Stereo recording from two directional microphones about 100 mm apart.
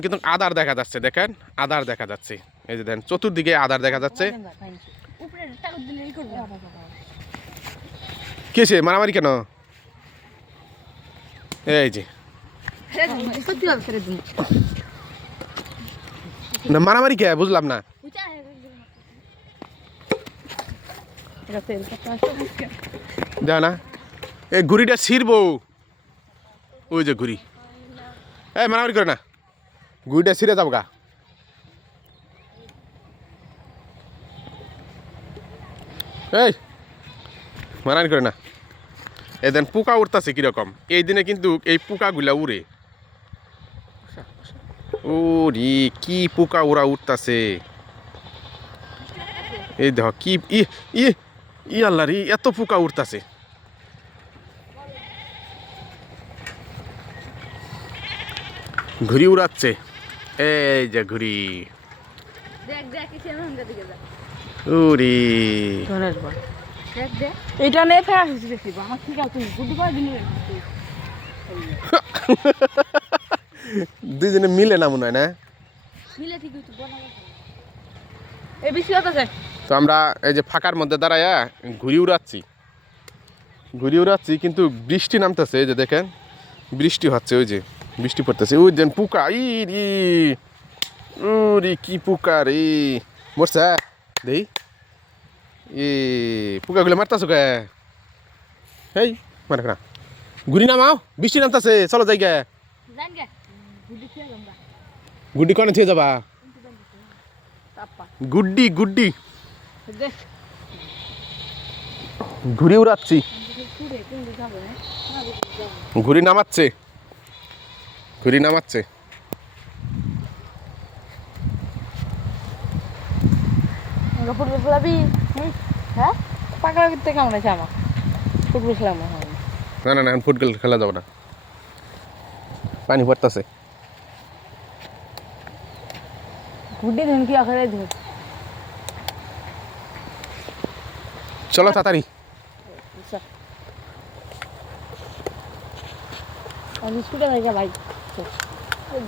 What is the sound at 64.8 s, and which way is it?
Mantra, 10° left (ahead or behind).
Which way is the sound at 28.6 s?
5° right (ahead or behind).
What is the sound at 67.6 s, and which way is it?
A woman's voice, 20° left (ahead or behind).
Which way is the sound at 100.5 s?
65° right (ahead or behind).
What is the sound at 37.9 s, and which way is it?
Speech, 15° right (ahead or behind).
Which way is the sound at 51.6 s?
15° right (ahead or behind).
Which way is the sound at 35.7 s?
45° right (ahead or behind).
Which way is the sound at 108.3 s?
15° left (ahead or behind).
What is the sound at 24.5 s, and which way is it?
Speech, 25° right (ahead or behind).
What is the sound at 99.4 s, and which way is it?
Speech, 35° right (ahead or behind).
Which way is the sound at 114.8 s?
55° right (ahead or behind).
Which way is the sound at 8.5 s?
20° right (ahead or behind).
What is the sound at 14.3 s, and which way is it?
Speech, 40° right (ahead or behind).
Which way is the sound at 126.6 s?
5° right (ahead or behind).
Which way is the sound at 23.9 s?
20° right (ahead or behind).